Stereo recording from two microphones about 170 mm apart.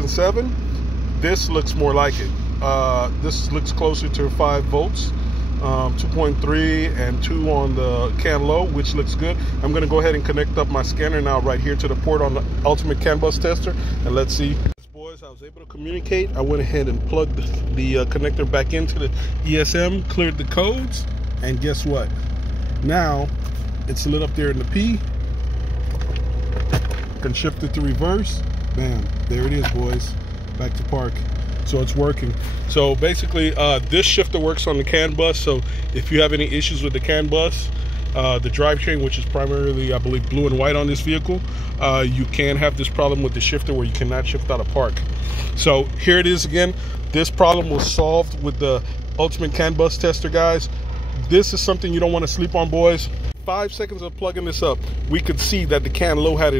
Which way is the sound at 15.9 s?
5° left (ahead or behind).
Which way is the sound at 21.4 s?
15° left (ahead or behind).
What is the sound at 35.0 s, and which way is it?
A man's voice, 5° left (ahead or behind).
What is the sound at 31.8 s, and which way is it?
A man's voice, 15° left (ahead or behind).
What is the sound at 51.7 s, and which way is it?
Speech, centre (ahead or behind).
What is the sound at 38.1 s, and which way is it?
Speech, 5° right (ahead or behind).